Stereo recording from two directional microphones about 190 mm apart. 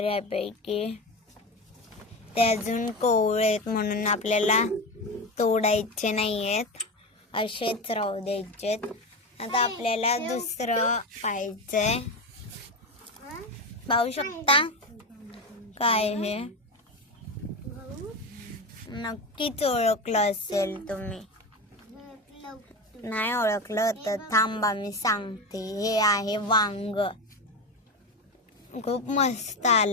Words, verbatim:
यापैकी ते अजून कोवळे आहेत म्हणून आपल्याला तोडायचे नाही आहेत, असेच राहू द्यायचे. आता आपल्याला दुसरं पाहायचंय. पाहू शकता काय हे, नक्कीच ओळखलं असेल तुम्ही. नाही ओळखलं तर थांबा मी सांगते. हे आहे वांग, खूप मस्त आलं.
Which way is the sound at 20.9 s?
5° left (ahead or behind).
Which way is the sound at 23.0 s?
10° left (ahead or behind).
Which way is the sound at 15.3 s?
30° left (ahead or behind).